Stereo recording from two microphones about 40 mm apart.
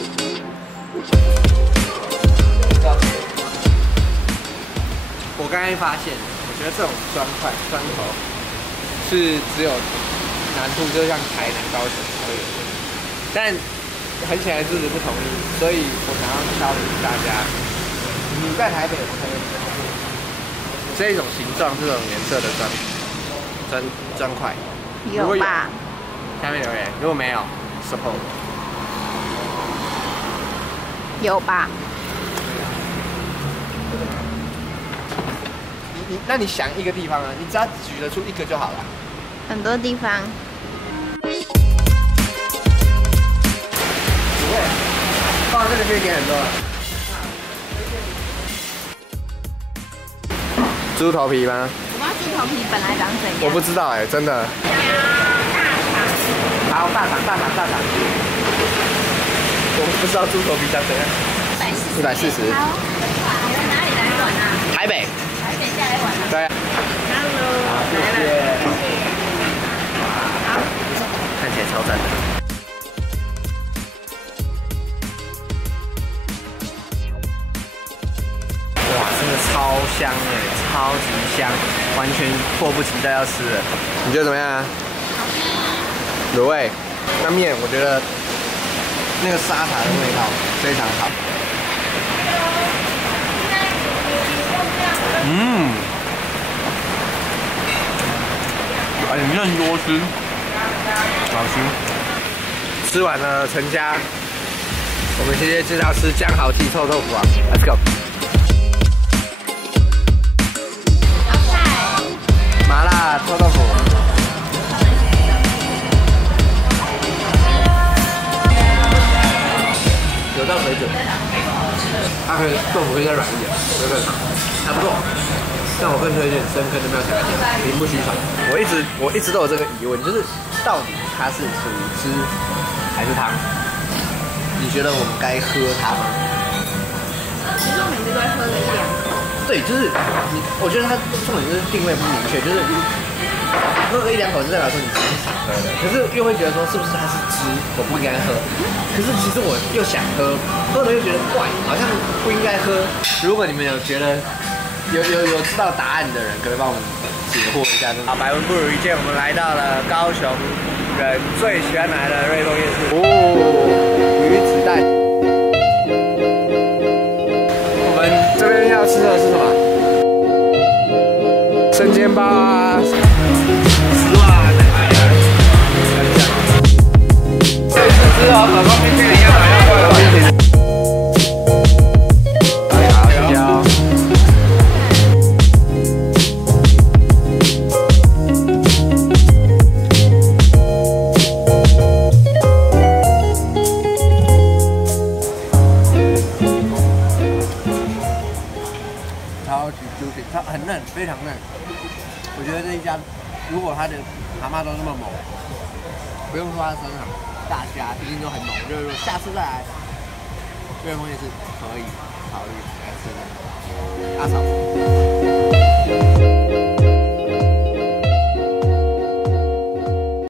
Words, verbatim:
我刚才发现，我觉得这种砖块砖头是只有南部，就像台南、高雄才会有的，但很显然就是不同意，所以我想要教大家，你在台北我可以这种形状、这种颜色的砖砖砖块，有吧？下面留言，如果没有 ，support 有吧？你那你想一个地方啊，你只要举得出一个就好了。很多地方。不会，放这个可以点很多了。猪头皮吗？我不知道猪头皮本来长怎样。我不知道哎、欸，真的。好，大肠，大肠，大肠。我不知道猪头皮长怎样。一百四十。好。你们哪里来玩啊？台北。台北下来玩啊？对。Hello。好，谢谢。好。看起来超赞的。哇，真的超香哎，超级香，完全迫不及待要吃了。你觉得怎么样啊？卤味，那面我觉得那个沙茶的味道非常好。嗯，而且面多汁，好吃。吃完了成家，我们现在就要吃姜好记臭豆腐啊 ，Let's go。麻辣臭豆腐。有到水准，它可以豆腐可以再软一点，会更好，还不错。但我更推荐深坑的庙小干店，名不虚传。我一直我一直都有这个疑问，就是到底它是属于汁还是汤？你觉得我们该喝它吗？其实我每次都会喝个一两口。对，就是你，我觉得它重点就是定位不明确，就是喝个一两口就代表说你只是想喝的，可是又会觉得说是不是它是汁，我不应该喝。可是其实我又想喝，喝了又觉得怪，好像不应该喝。如果你们有觉得有有有知道答案的人，可以帮我们解惑一下。好，百闻不如一见，我们来到了高雄人最喜欢来的瑞丰夜市。哦，鱼子蛋。我们这边要吃的是什么？生煎包啊。之后可空冰淇淋要买要过来冰淇淋。好，谢谢哦。超级 juicy， 它很嫩，非常嫩。我觉得这一家，如果它的蛤蟆都那么猛，不用说它生好。大家一定都很猛热热，下次再来瑞丰夜市可以考虑来吃阿草。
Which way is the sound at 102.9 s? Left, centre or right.
Centre.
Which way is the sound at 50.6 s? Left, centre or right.
Left.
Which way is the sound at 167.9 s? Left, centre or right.
Centre.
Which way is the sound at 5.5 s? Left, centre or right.
Centre.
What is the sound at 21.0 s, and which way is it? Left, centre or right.
Speech, centre.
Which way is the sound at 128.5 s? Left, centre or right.
Centre.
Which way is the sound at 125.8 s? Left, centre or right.
Centre.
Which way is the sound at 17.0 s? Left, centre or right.
Centre.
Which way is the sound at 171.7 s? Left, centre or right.
Centre.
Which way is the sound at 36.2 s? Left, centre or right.
Centre.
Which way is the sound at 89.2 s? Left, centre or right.
Centre.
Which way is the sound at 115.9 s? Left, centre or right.
Centre.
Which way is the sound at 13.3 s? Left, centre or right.
Centre.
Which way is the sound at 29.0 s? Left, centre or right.
Left.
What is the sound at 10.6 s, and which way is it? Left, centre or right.
Speech, centre.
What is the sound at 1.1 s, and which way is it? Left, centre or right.
Music, centre.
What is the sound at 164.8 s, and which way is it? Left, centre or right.
Music, centre.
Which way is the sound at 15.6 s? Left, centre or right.
Right.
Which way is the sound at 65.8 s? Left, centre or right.
Centre.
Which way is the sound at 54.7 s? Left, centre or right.
Centre.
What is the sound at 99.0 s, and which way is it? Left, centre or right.
Speech, centre.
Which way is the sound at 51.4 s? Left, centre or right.
Centre.